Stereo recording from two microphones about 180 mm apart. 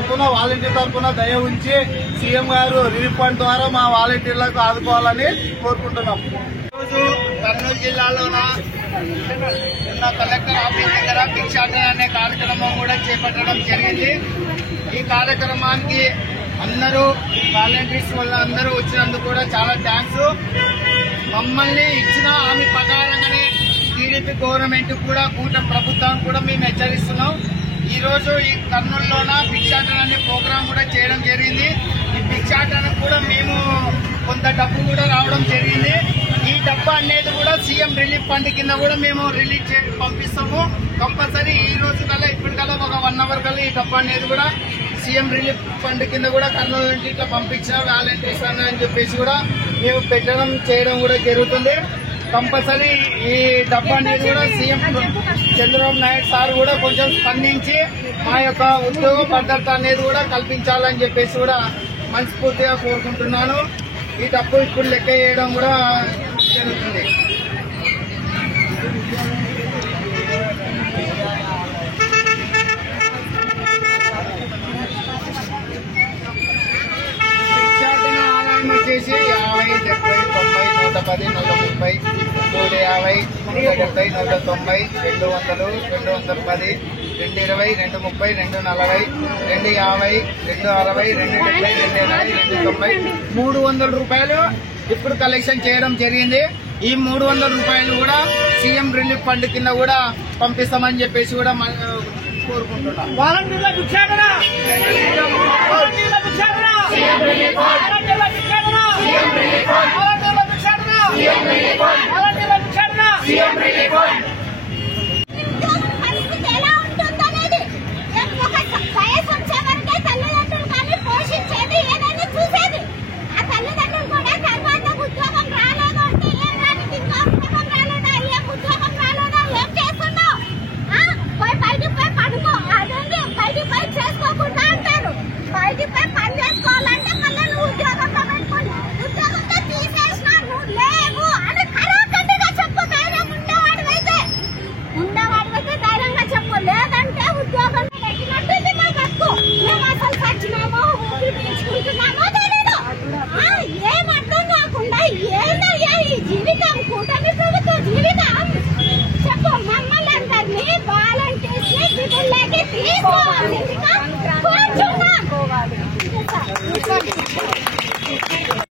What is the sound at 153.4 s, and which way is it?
Vehicle, 35° right (ahead or behind).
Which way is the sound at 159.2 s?
35° right (ahead or behind).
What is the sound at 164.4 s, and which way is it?
Hubbub, 30° right (ahead or behind).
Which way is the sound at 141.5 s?
Centre (ahead or behind).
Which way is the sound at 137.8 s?
15° right (ahead or behind).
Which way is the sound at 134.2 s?
5° right (ahead or behind).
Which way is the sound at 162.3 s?
30° right (ahead or behind).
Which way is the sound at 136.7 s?
10° right (ahead or behind).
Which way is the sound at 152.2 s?
35° right (ahead or behind).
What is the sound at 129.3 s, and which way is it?
Vehicle, centre (ahead or behind).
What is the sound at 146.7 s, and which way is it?
Vehicle, 10° right (ahead or behind).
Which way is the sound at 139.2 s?
20° right (ahead or behind).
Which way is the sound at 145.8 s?
10° right (ahead or behind).